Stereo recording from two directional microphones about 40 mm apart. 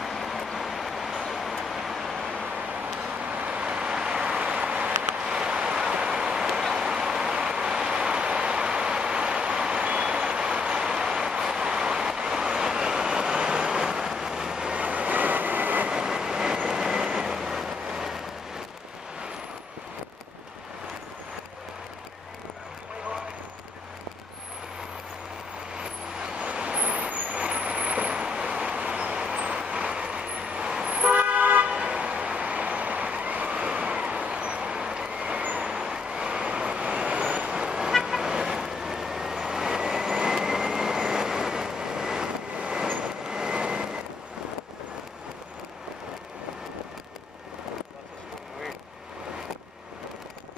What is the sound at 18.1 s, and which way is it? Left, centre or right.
Vehicle, centre.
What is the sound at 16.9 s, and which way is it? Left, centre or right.
Vehicle, centre.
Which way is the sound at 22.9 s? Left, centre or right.
Right.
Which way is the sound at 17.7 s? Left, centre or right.
Right.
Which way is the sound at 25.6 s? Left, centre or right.
Centre.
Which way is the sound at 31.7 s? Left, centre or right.
Right.